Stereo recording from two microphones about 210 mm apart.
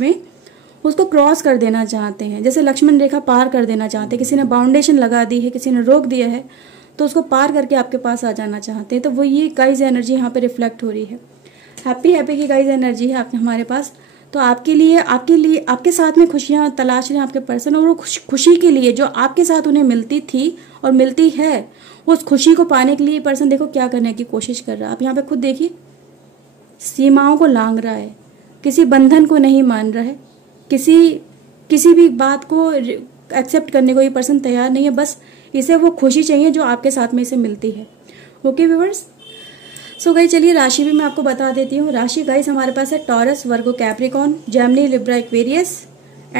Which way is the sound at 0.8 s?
55° right (ahead or behind).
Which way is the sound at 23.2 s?
55° right (ahead or behind).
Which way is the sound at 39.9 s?
55° right (ahead or behind).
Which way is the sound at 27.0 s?
55° right (ahead or behind).